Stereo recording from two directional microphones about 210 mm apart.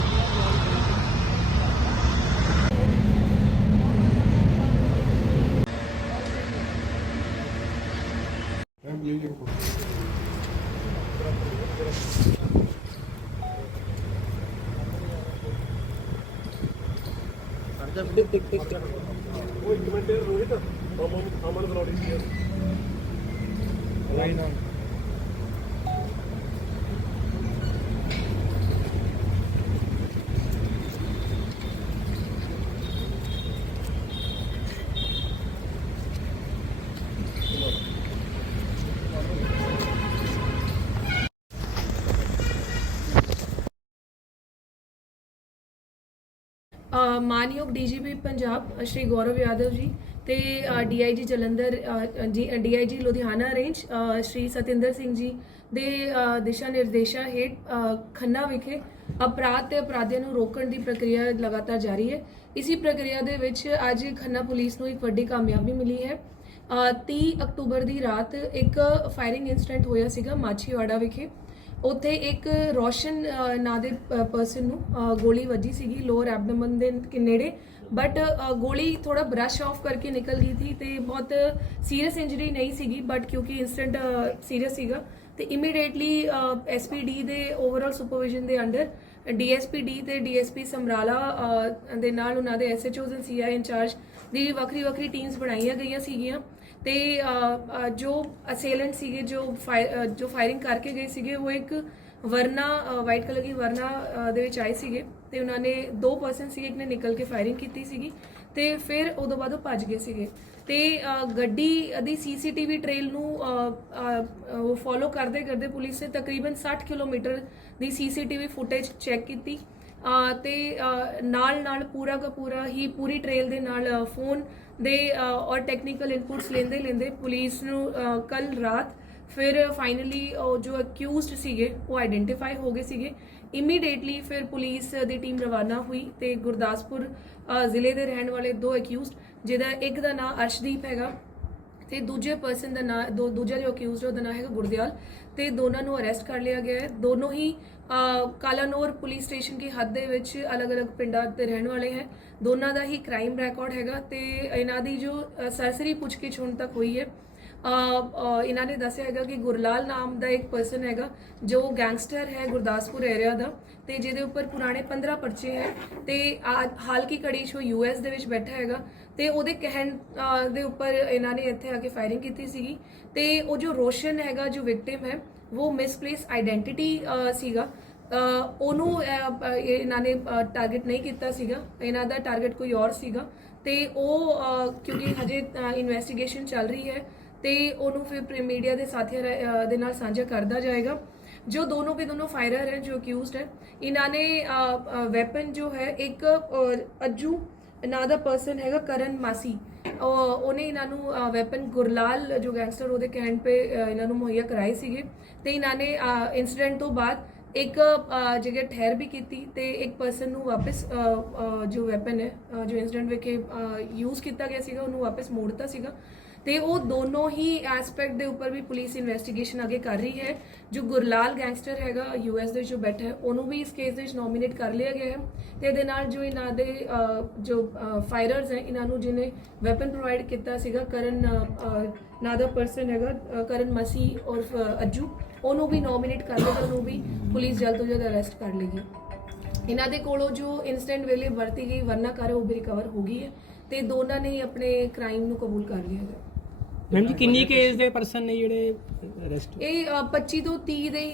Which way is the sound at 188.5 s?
5° right (ahead or behind).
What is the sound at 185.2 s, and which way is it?
A woman's voice, 5° right (ahead or behind).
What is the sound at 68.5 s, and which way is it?
A woman's voice, centre (ahead or behind).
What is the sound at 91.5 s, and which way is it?
A woman's voice, 5° right (ahead or behind).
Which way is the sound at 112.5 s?
5° right (ahead or behind).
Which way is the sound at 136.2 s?
5° right (ahead or behind).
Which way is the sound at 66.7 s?
Centre (ahead or behind).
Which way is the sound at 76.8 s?
Centre (ahead or behind).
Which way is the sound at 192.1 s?
5° right (ahead or behind).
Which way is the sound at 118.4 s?
5° right (ahead or behind).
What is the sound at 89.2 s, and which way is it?
A woman's voice, 60° right (ahead or behind).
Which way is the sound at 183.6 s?
55° right (ahead or behind).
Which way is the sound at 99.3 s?
5° right (ahead or behind).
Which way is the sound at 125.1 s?
5° right (ahead or behind).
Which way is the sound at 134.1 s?
65° right (ahead or behind).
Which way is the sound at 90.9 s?
5° right (ahead or behind).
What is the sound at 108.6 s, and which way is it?
A woman's voice, 5° right (ahead or behind).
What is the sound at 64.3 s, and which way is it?
A woman's voice, 5° right (ahead or behind).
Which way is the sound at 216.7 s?
5° right (ahead or behind).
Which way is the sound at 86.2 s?
10° right (ahead or behind).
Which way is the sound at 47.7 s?
5° right (ahead or behind).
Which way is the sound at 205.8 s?
5° right (ahead or behind).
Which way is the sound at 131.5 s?
5° right (ahead or behind).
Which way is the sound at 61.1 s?
Centre (ahead or behind).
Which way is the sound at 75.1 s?
5° left (ahead or behind).